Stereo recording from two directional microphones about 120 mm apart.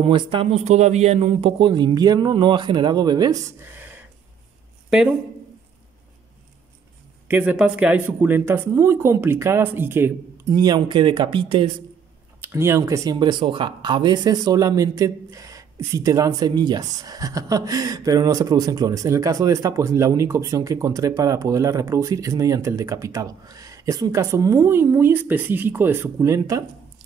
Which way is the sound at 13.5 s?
40° right (ahead or behind).